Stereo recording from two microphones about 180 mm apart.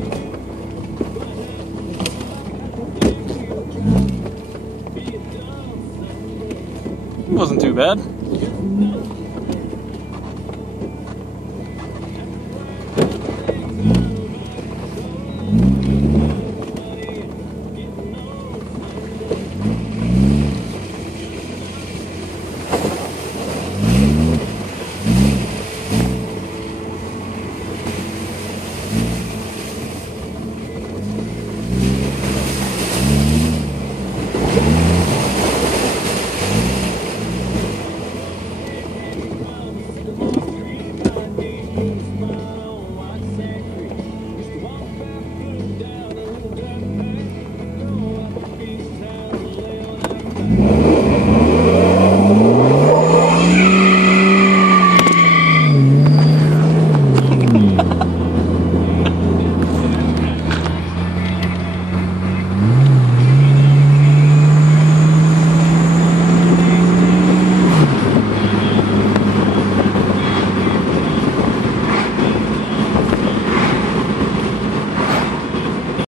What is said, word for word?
It wasn't too bad.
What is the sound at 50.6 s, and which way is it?
Vehicle, 50° left (ahead or behind).